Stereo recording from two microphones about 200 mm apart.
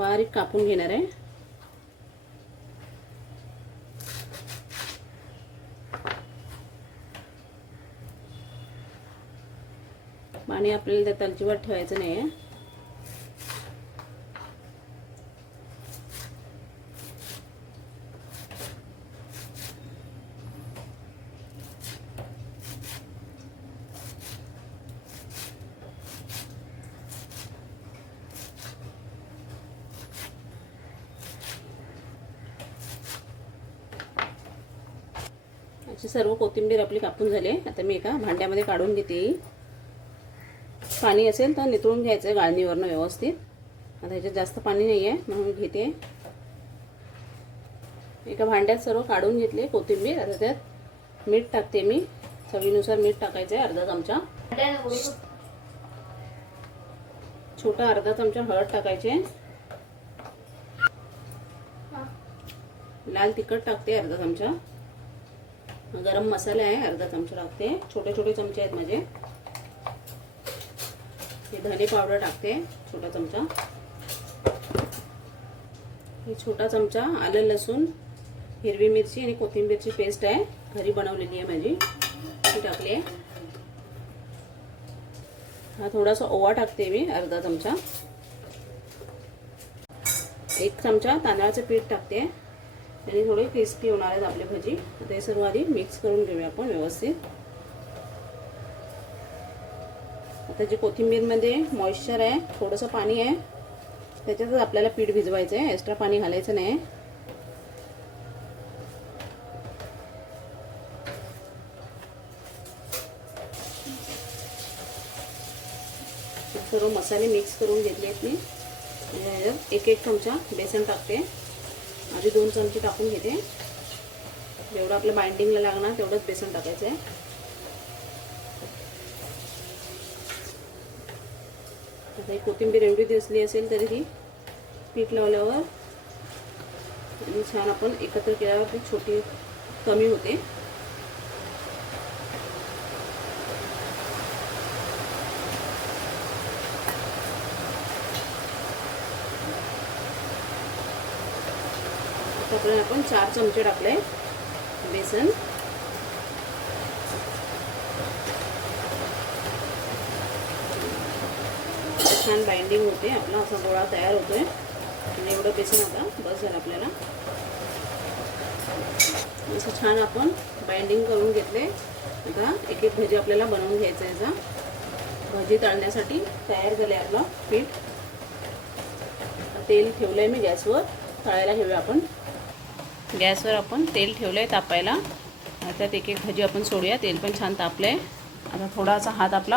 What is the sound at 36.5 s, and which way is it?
A woman's voice, 30° left (ahead or behind).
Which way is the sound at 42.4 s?
50° left (ahead or behind).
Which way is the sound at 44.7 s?
15° left (ahead or behind).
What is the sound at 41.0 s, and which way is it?
A woman's voice, 20° left (ahead or behind).